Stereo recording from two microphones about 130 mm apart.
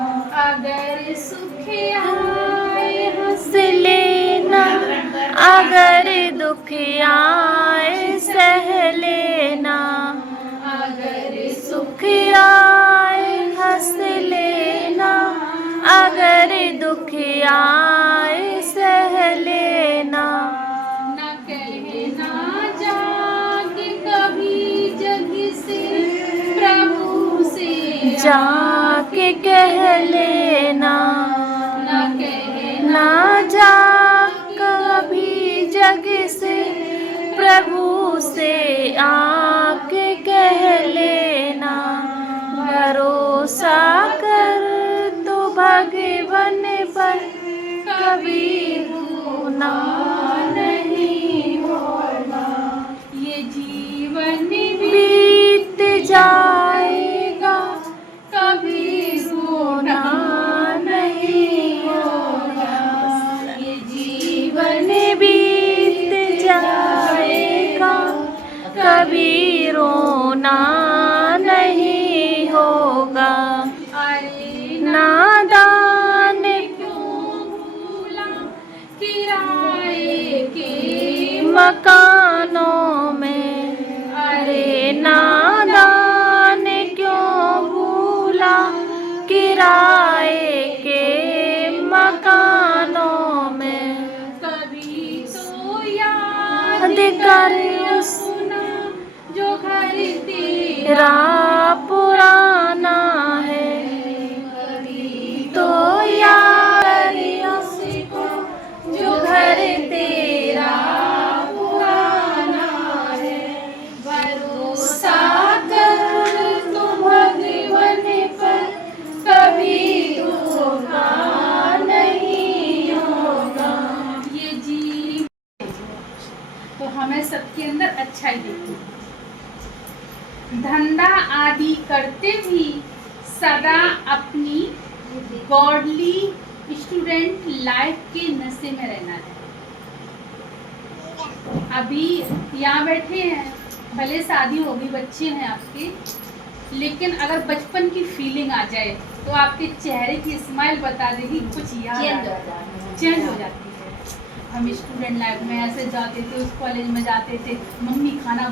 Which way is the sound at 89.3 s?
10° left (ahead or behind).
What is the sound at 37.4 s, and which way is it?
Female singing, 15° left (ahead or behind).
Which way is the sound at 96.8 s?
15° left (ahead or behind).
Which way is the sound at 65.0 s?
10° left (ahead or behind).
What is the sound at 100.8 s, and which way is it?
Female singing, 10° left (ahead or behind).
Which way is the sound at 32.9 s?
20° left (ahead or behind).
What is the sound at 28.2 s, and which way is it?
Female singing, 20° left (ahead or behind).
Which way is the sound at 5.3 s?
10° left (ahead or behind).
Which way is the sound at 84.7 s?
10° left (ahead or behind).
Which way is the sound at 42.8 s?
15° left (ahead or behind).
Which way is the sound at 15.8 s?
20° left (ahead or behind).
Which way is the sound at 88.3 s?
10° left (ahead or behind).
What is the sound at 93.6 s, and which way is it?
Music, 35° left (ahead or behind).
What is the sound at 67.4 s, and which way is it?
Child singing, 15° left (ahead or behind).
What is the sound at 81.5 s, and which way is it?
Music, 5° left (ahead or behind).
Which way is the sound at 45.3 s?
15° left (ahead or behind).